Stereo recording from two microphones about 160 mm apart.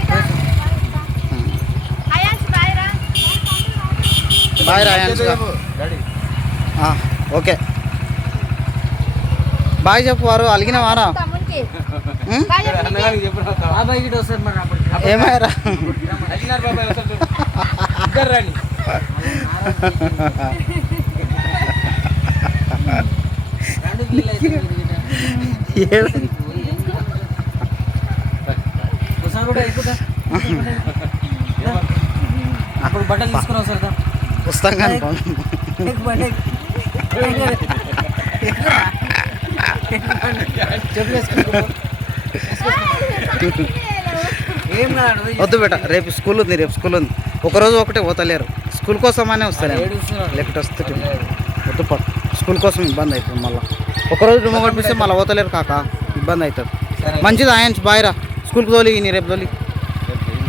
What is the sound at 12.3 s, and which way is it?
Speech, centre (ahead or behind).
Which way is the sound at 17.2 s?
5° right (ahead or behind).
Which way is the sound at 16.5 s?
15° left (ahead or behind).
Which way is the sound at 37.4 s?
Centre (ahead or behind).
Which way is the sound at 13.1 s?
20° left (ahead or behind).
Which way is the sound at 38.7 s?
Centre (ahead or behind).